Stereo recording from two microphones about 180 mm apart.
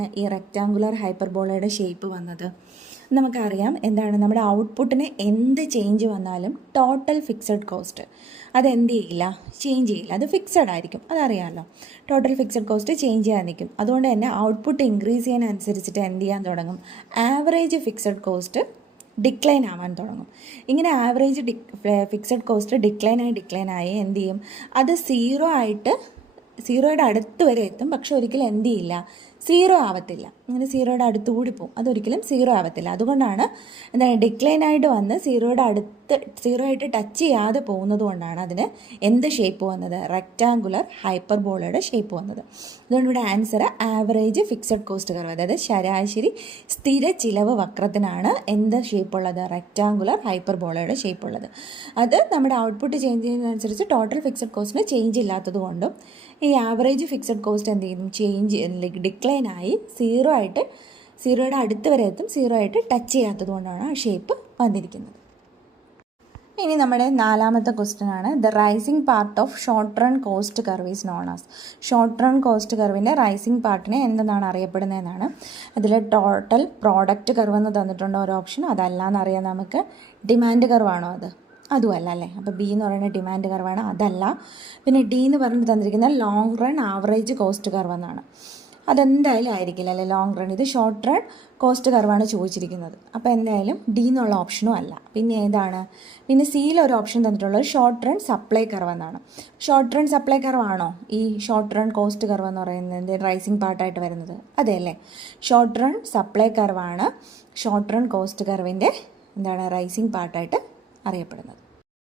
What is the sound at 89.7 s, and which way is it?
A woman's voice, 25° right (ahead or behind).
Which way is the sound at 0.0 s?
30° right (ahead or behind).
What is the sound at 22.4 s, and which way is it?
A woman's voice, 35° right (ahead or behind).